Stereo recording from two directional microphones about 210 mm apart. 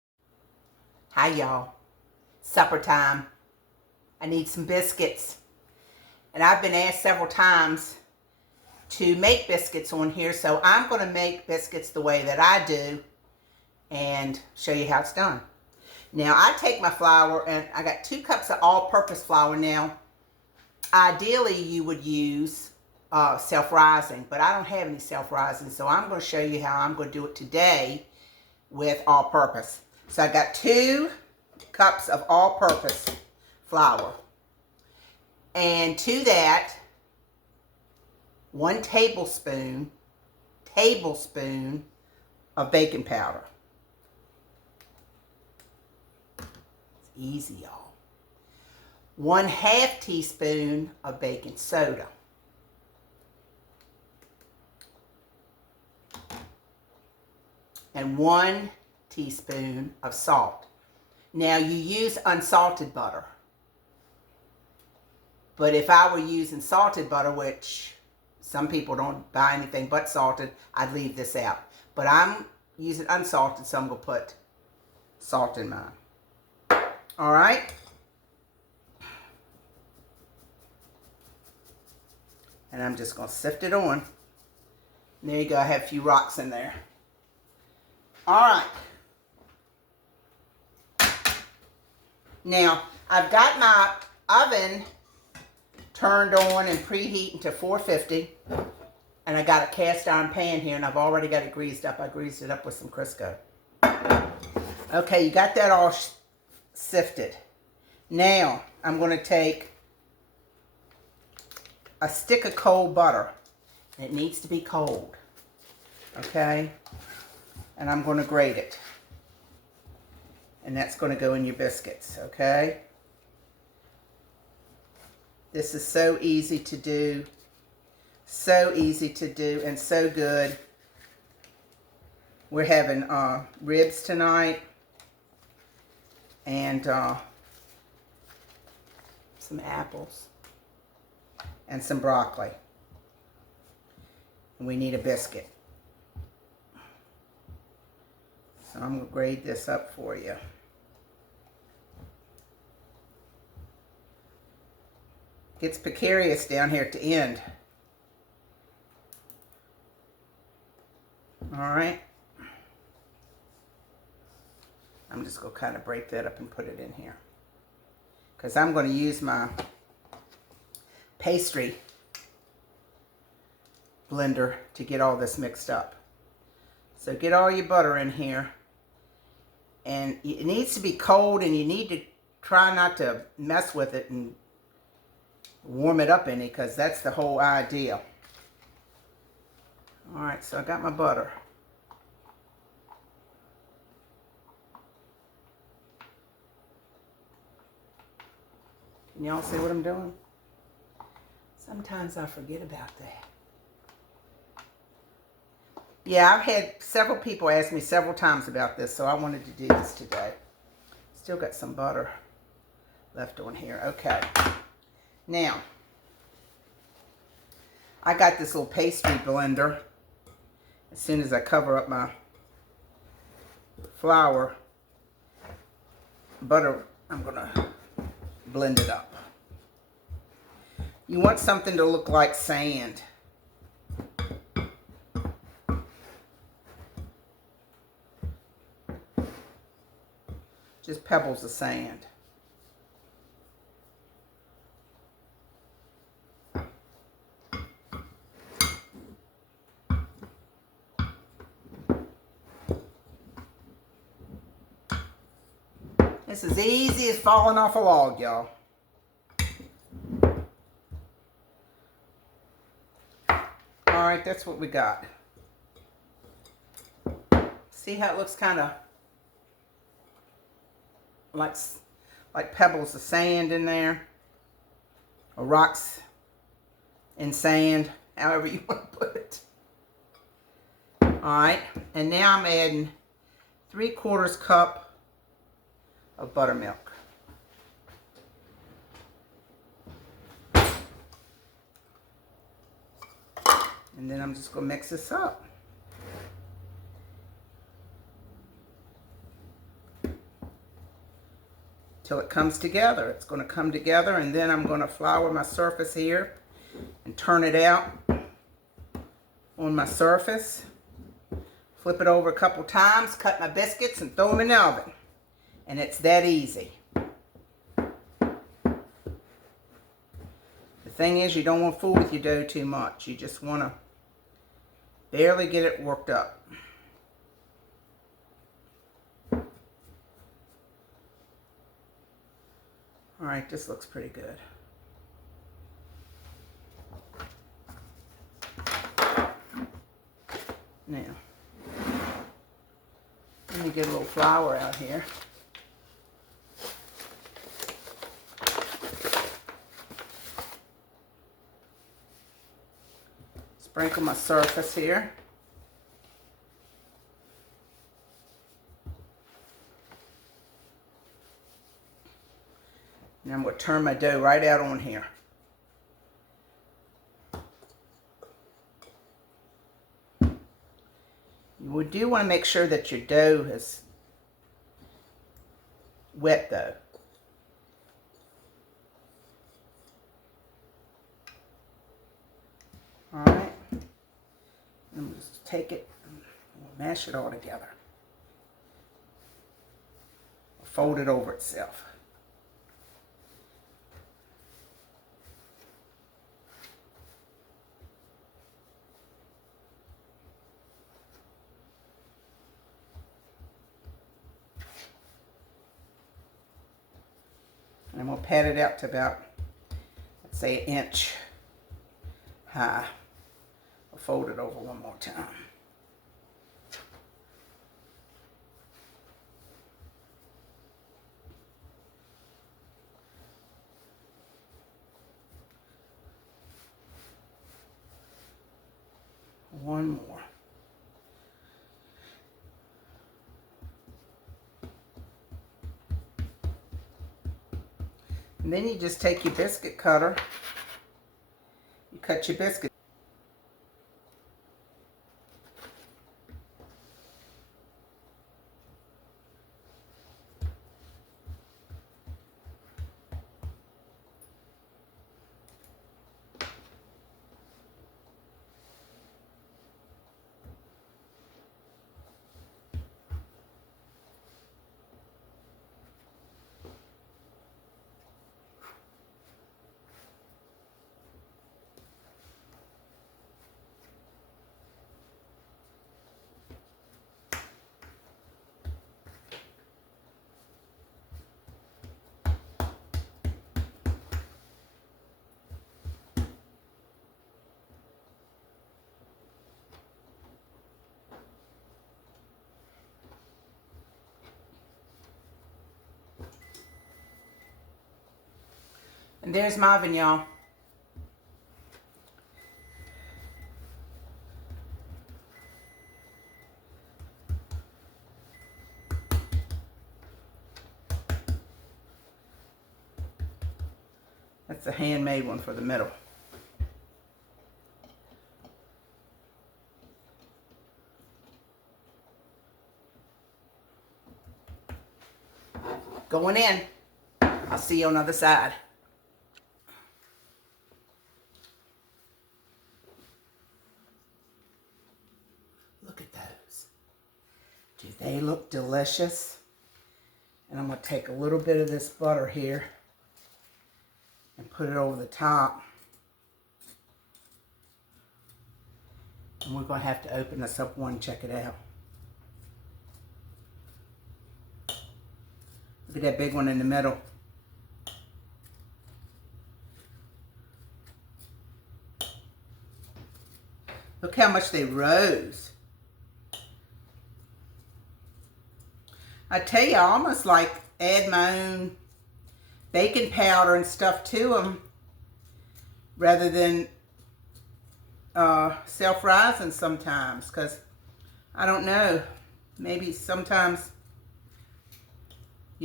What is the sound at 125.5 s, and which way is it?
Speech, 15° right (ahead or behind).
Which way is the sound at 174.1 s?
10° right (ahead or behind).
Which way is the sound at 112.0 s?
10° right (ahead or behind).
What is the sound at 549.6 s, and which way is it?
Speech, 15° right (ahead or behind).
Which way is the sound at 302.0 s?
10° right (ahead or behind).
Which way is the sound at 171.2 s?
15° right (ahead or behind).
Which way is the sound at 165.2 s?
15° right (ahead or behind).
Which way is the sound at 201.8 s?
15° right (ahead or behind).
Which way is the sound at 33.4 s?
15° right (ahead or behind).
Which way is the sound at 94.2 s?
20° right (ahead or behind).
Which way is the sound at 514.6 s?
10° right (ahead or behind).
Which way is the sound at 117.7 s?
15° right (ahead or behind).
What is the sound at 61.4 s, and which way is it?
Speech, 15° right (ahead or behind).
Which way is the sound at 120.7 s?
10° right (ahead or behind).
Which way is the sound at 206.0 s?
10° right (ahead or behind).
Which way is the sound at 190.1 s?
10° right (ahead or behind).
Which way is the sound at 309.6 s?
10° right (ahead or behind).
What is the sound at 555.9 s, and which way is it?
Speech, 10° right (ahead or behind).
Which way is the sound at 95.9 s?
15° right (ahead or behind).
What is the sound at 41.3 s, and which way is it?
Speech, 15° right (ahead or behind).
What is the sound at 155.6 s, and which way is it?
Speech, 10° right (ahead or behind).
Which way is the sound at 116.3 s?
15° right (ahead or behind).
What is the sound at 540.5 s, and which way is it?
Speech, 10° right (ahead or behind).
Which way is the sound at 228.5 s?
10° right (ahead or behind).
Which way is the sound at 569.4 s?
10° right (ahead or behind).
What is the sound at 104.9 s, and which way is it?
Speech, 10° right (ahead or behind).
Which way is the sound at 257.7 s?
10° right (ahead or behind).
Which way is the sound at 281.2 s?
10° right (ahead or behind).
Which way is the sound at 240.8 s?
10° right (ahead or behind).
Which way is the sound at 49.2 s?
15° right (ahead or behind).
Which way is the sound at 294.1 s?
10° right (ahead or behind).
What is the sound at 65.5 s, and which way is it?
Speech, 15° right (ahead or behind).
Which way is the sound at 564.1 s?
10° right (ahead or behind).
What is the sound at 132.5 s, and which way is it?
Speech, 10° right (ahead or behind).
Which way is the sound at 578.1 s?
10° right (ahead or behind).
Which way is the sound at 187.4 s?
15° right (ahead or behind).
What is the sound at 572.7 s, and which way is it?
Speech, 10° right (ahead or behind).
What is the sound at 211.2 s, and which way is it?
Speech, 15° right (ahead or behind).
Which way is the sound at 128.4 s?
10° right (ahead or behind).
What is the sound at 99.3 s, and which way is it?
Speech, 20° right (ahead or behind).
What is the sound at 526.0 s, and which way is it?
Speech, 15° right (ahead or behind).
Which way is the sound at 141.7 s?
15° right (ahead or behind).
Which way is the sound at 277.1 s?
10° right (ahead or behind).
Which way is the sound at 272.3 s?
15° right (ahead or behind).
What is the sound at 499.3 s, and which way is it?
Speech, 20° right (ahead or behind).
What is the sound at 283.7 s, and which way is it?
Speech, 10° right (ahead or behind).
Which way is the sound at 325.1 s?
10° right (ahead or behind).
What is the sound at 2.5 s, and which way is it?
Speech, 15° right (ahead or behind).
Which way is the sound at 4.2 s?
15° right (ahead or behind).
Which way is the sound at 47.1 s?
15° right (ahead or behind).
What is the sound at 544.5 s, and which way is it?
Speech, 10° right (ahead or behind).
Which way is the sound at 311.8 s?
10° right (ahead or behind).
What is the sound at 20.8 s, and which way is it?
Speech, 15° right (ahead or behind).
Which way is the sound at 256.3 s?
15° right (ahead or behind).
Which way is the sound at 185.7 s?
10° right (ahead or behind).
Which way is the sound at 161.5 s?
10° right (ahead or behind).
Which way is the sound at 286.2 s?
15° right (ahead or behind).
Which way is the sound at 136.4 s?
15° right (ahead or behind).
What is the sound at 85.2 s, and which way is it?
Speech, 15° right (ahead or behind).